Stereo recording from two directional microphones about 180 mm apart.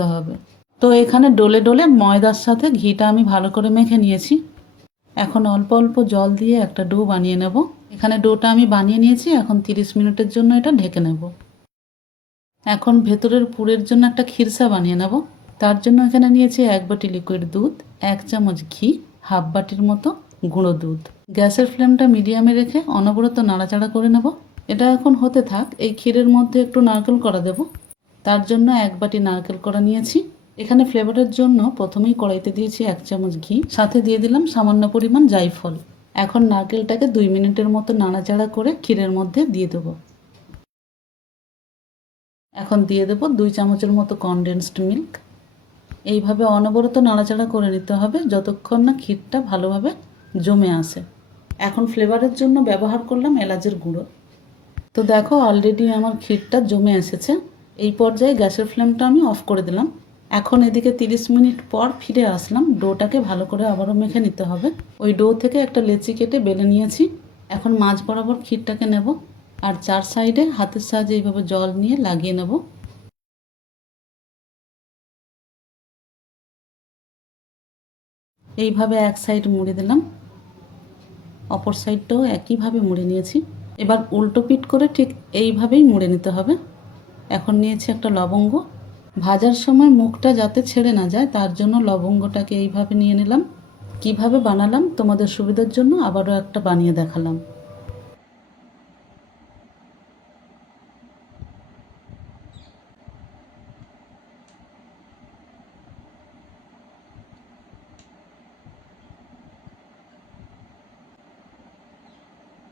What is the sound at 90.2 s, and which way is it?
A woman's voice, 30° left (ahead or behind).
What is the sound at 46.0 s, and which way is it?
Speech, 30° left (ahead or behind).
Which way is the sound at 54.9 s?
30° left (ahead or behind).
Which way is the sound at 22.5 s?
25° left (ahead or behind).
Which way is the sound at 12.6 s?
30° left (ahead or behind).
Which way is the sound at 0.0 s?
30° left (ahead or behind).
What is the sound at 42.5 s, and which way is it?
A woman's voice, 30° left (ahead or behind).